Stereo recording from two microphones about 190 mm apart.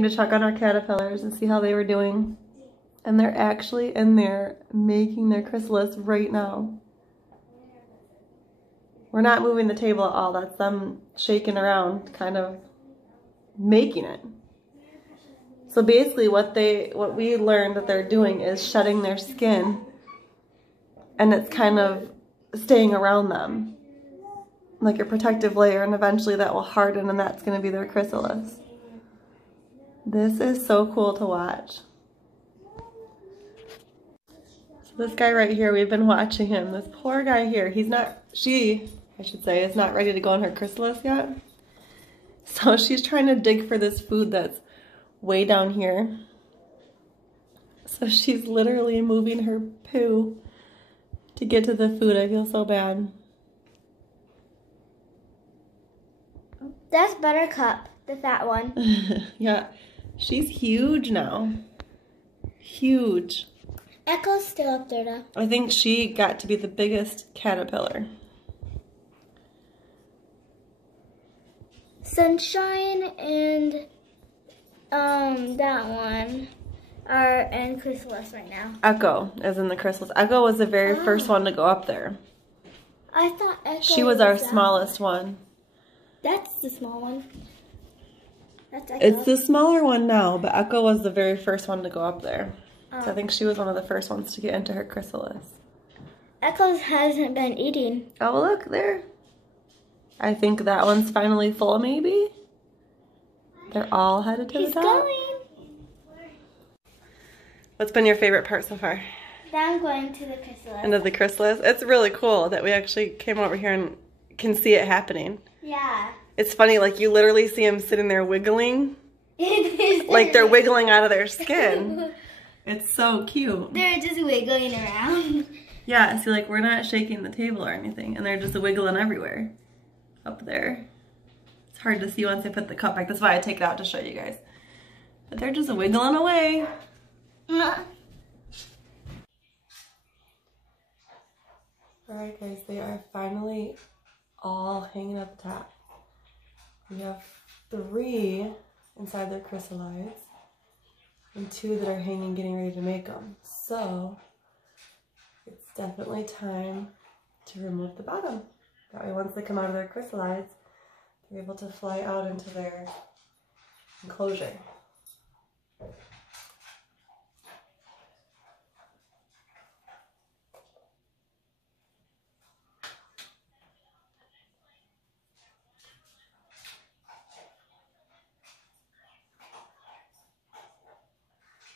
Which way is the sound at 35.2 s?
15° right (ahead or behind).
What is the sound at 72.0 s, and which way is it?
Child singing, 65° left (ahead or behind).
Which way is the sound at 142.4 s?
25° left (ahead or behind).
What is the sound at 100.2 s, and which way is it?
Speech, centre (ahead or behind).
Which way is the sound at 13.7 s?
5° right (ahead or behind).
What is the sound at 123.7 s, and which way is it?
A woman's voice, 10° left (ahead or behind).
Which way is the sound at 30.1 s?
Centre (ahead or behind).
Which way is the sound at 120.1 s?
10° left (ahead or behind).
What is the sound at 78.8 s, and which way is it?
A woman's voice, 5° left (ahead or behind).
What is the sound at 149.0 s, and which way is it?
Speech, 25° left (ahead or behind).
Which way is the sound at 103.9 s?
Centre (ahead or behind).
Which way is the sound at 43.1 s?
40° right (ahead or behind).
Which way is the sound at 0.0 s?
5° right (ahead or behind).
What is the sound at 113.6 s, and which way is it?
A woman's voice, 5° left (ahead or behind).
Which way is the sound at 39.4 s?
45° right (ahead or behind).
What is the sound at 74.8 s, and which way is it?
Child singing, 60° left (ahead or behind).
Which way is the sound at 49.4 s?
45° right (ahead or behind).